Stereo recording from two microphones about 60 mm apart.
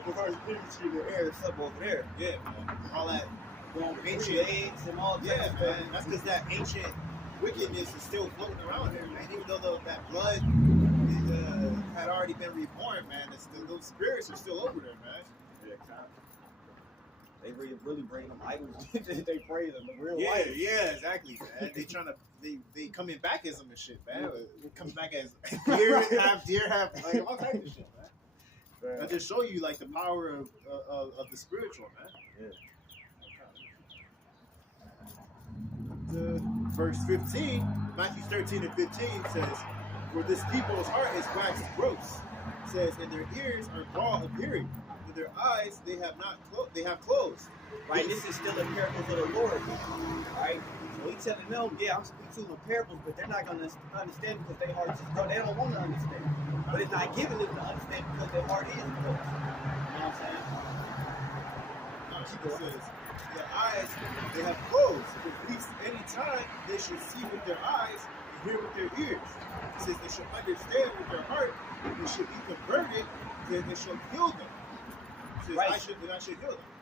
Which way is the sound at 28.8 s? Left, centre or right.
Right.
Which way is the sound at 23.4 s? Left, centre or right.
Right.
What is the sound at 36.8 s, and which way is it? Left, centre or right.
Speech, right.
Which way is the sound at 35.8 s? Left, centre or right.
Centre.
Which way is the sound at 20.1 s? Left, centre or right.
Right.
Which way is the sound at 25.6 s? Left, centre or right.
Right.